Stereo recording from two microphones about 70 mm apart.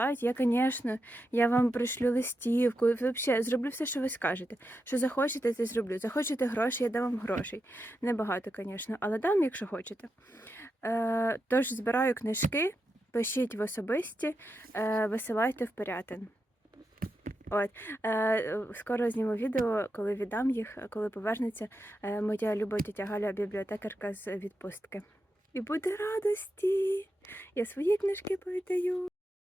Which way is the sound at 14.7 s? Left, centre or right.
Left.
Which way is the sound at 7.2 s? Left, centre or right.
Left.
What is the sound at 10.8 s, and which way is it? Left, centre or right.
Speech, left.